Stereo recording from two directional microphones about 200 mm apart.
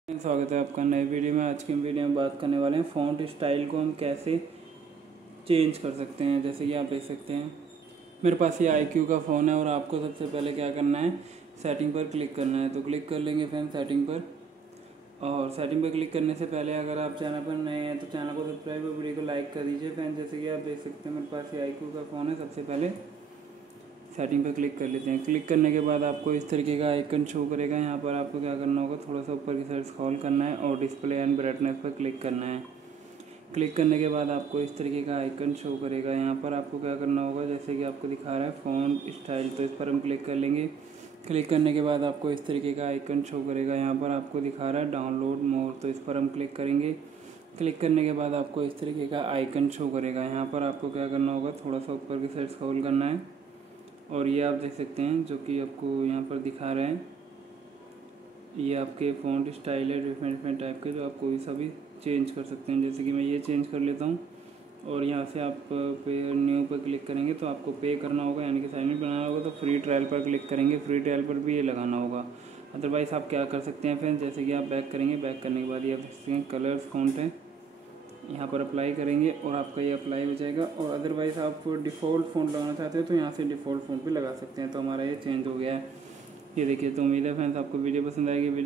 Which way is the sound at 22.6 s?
30° right (ahead or behind).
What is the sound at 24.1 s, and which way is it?
Speech, 35° right (ahead or behind).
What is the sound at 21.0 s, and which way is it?
Speech, 20° right (ahead or behind).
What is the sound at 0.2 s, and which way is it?
Speech, 35° right (ahead or behind).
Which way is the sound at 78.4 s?
30° right (ahead or behind).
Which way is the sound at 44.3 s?
30° right (ahead or behind).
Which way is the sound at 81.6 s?
20° right (ahead or behind).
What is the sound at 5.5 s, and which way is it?
Speech, 30° right (ahead or behind).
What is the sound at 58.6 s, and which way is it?
A man's voice, 30° right (ahead or behind).